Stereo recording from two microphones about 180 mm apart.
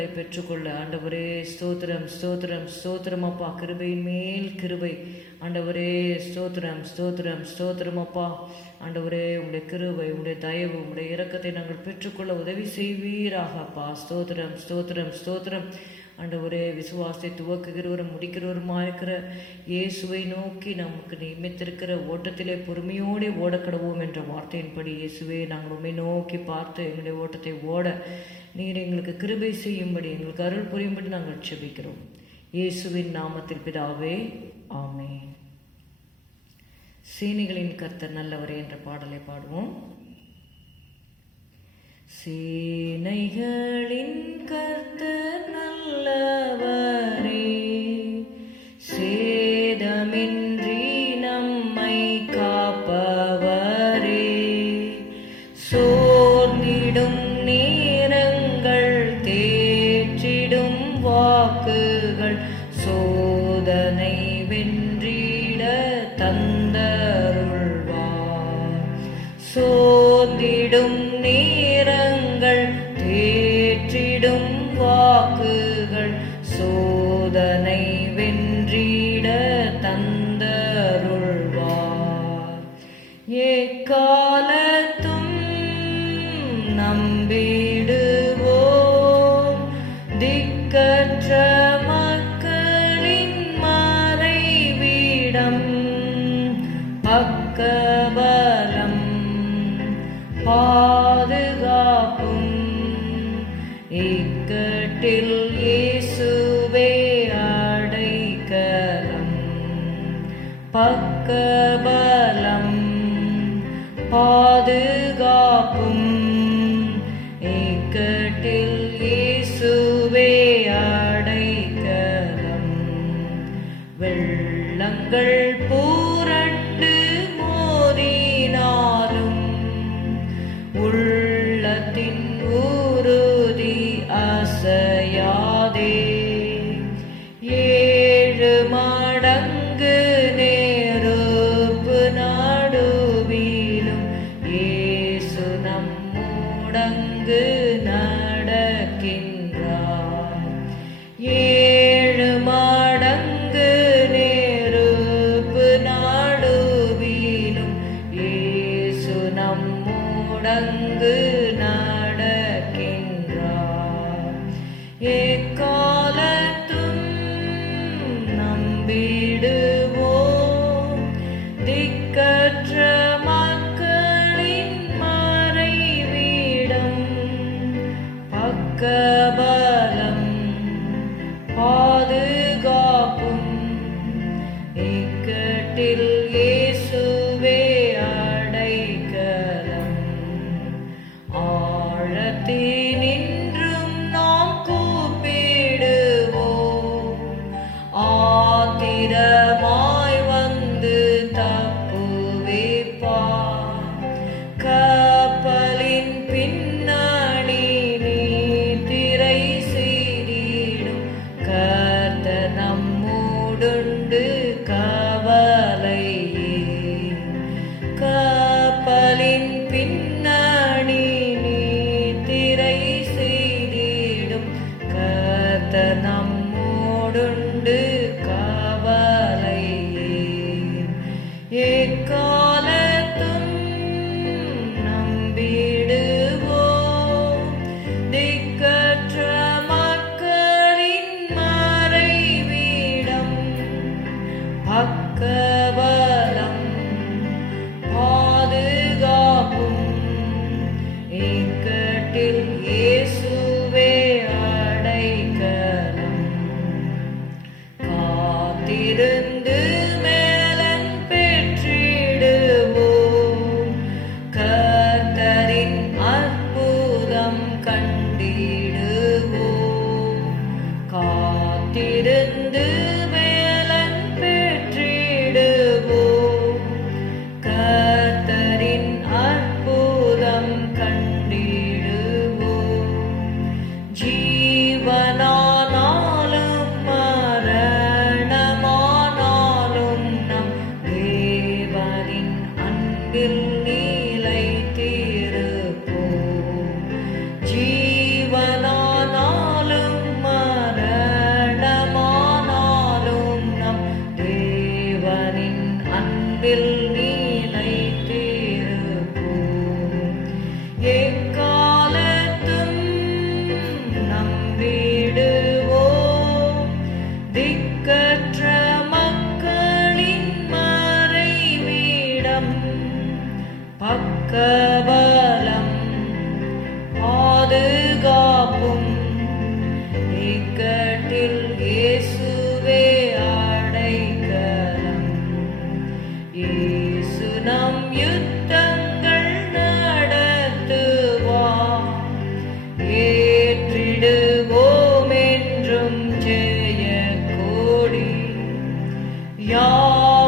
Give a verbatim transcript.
பெற்றுக்கொள்ள ஆண்டவரே ஸ்தோத்திரம் ஸ்தோத்திரம் ஸ்தோத்திரம் அப்பா. கிருபையின் மேல் கிருபை ஆண்டவரே ஸ்தோத்திரம் ஸ்தோத்திரம் ஸ்தோத்திரம் அப்பா. ஆண்டவரே உங்களுடைய கிருபை உங்களுடைய தயவு உங்களுடைய இரக்கத்தை நாங்கள் பெற்றுக்கொள்ள உதவி செய்வீராக அப்பா. ஸ்தோத்திரம் ஸ்தோத்திரம் ஸ்தோத்திரம் ஆண்டவரே. விசுவாசத்தை துவக்குகிறவரும் முடிக்கிறவருமா இருக்கிற இயேசுவை நோக்கி நமக்கு நியமித்திருக்கிற ஓட்டத்திலே பொறுமையோடு ஓடக்கடவோம் என்ற வார்த்தையின்படி இயேசுவே நாங்கள் உண்மை நோக்கி பார்த்து எங்களுடைய ஓட்டத்தை ஓட நீர் எங்களுக்கு கிருபை செய்யும்படி எங்களுக்கு அருள் புரியும்படி நாங்கள் செபிக்கிறோம் இயேசுவின் நாமத்தில் பிதாவே, ஆமென். சேனைகளின் கர்த்தர் நல்லவரே என்ற பாடலை பாடுவோம். சேனைகளின் கர்த்தர் நல்லவரே, சேதமின்றி நம்மை காப்பவரே, சோர்ந்திடும் நேரங்கள் தேற்றிடும் வாக்குகள் சோதனை வென்றிட தந்தருள்வார். சோர்ந்திடும் நேரங்கள் தேற்றிடும் வாக்குகள் சோதனை வென்றிட தந்தருள்வார். எக்காலத்தும் நம்பிடுவோம் திக்கற்ற மக்களின் மறைவிடம், பக்கபலம் பாதுகாப்பும் இக்கட்டில் இயேசுவே அடைக்கலம். பக்கபலம் பாதுகாப்பும் இக்கட்டில் இயேசுவே அடைக்கலம். வெள்ளங்கள் பூரண்டு மோதினாலும் உள்ளத்தின் உறுதி அசையாதே. ஏழு மடங்கு நெருப்பு நடுவிலும் இயேசு நம்முடங்கு நடக்கின்றார். ஏழு மடங்கு நெருப்பு நடுவிலும் இயேசு நம்முடங்கு நடக்கின்றார். எக்காலத்தும் நம்பிடுவோம் திக்கற்ற மக்களின் மறைவிடம், பக்கபலம் பாதுகாப்பும் இக்கட்டில் ஆழத்தினின்றும் நாம் கூப்பிடுவோம், ஆத்திரமாய் வந்து தப்புவிப்பார். கப்பலின் பின்னணி நீர் திரை சீரிடும், கர்த்தர் நம்முடுண்டு கவலையே. கப்பலின் பின்னணி நீர் திரை சீரிடும், கர்த்தர் நம்முடுண்டு கவலையே. எக்காலத்தும் நம்பிடுவோம், திக்கற்ற மக்களின் மறைவிடம். பக்கபலம் பாதுகாப்பும், இக்கட்டில் இயேசுவே அடைக்கலம். காத்திருந்து மேலன் பெற்றிடுவோம், கர்த்தரின் அற்புதம் கண்டிடுவோம். காத்திருந்து மேலன் பெற்றிடுவோம், கர்த்தரின் அற்புதம் கண்டிடுவோம். ஜீவனானாலும் மரணமானாலும் நம் தேவனின் அன்பில் நிலைத்திருப்போம். ஜீவனானாலும் மரணமானாலும் நம் தேவனின் அன்பில் நிலைத்திருப்போம். எக்காலத்தும் நம்பிடுவோம், திக்கற்ற மக்களின் மறைவிடம். பக்கபலம் பாதுகாப்பும், இக்கட்டில் இயேசுவே அடைக்கலம். இயேசு நம் யுத்தங்கள் நடத்துவார், ஏற்றிடுவோம் என்றும் ஜெய கொடி. யா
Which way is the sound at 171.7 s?
45° left (ahead or behind).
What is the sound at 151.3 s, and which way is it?
Music, 45° left (ahead or behind).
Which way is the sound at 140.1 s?
45° left (ahead or behind).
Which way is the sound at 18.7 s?
45° left (ahead or behind).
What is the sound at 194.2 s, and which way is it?
Music, 45° left (ahead or behind).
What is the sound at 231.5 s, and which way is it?
Music, 45° left (ahead or behind).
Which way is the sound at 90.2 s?
45° left (ahead or behind).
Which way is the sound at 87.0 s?
Centre (ahead or behind).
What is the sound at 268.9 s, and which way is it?
Music, 45° left (ahead or behind).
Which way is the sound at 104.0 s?
50° left (ahead or behind).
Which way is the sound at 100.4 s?
45° left (ahead or behind).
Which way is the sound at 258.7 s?
45° left (ahead or behind).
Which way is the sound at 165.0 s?
45° left (ahead or behind).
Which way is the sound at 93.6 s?
45° left (ahead or behind).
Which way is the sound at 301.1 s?
45° left (ahead or behind).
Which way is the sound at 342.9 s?
45° left (ahead or behind).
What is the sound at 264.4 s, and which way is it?
Music, 45° left (ahead or behind).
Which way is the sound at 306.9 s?
45° left (ahead or behind).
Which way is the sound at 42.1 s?
45° left (ahead or behind).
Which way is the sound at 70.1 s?
45° left (ahead or behind).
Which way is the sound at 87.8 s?
45° left (ahead or behind).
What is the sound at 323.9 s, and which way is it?
Music, 45° left (ahead or behind).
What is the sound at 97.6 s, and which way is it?
Mantra, 45° left (ahead or behind).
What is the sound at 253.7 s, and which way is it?
Music, 45° left (ahead or behind).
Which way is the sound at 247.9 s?
45° left (ahead or behind).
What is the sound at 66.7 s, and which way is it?
Music, 45° left (ahead or behind).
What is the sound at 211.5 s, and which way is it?
Mantra, 45° left (ahead or behind).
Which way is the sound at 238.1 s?
45° left (ahead or behind).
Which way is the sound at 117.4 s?
45° left (ahead or behind).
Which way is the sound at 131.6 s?
45° left (ahead or behind).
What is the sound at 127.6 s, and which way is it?
Music, 45° left (ahead or behind).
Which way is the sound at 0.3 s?
45° left (ahead or behind).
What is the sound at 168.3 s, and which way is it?
Music, 45° left (ahead or behind).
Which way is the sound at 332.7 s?
45° left (ahead or behind).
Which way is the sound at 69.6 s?
40° left (ahead or behind).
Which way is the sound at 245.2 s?
45° left (ahead or behind).